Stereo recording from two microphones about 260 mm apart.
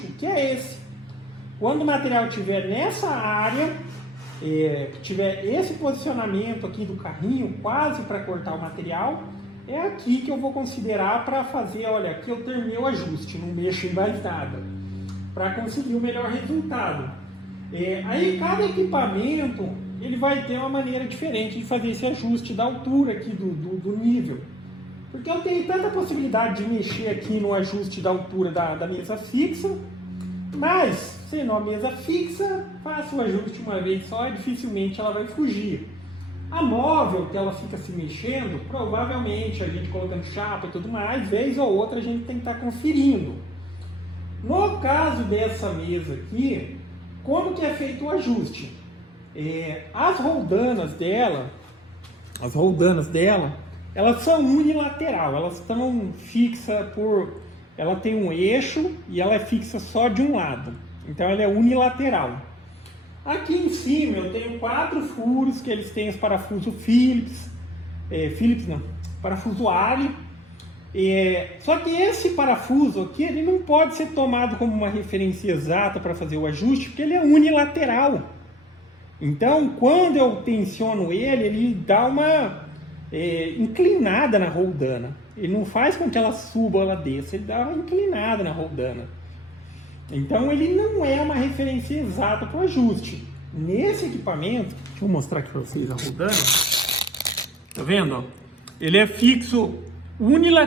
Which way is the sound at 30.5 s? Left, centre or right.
Centre.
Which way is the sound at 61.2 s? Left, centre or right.
Left.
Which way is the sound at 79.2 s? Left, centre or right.
Left.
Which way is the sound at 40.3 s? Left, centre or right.
Left.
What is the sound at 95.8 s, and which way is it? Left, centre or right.
Rub, centre.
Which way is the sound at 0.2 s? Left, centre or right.
Centre.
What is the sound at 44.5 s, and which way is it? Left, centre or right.
Speech, left.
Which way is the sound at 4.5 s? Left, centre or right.
Left.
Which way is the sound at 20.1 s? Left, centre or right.
Left.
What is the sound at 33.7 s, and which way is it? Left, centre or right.
Speech, centre.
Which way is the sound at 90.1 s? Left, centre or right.
Left.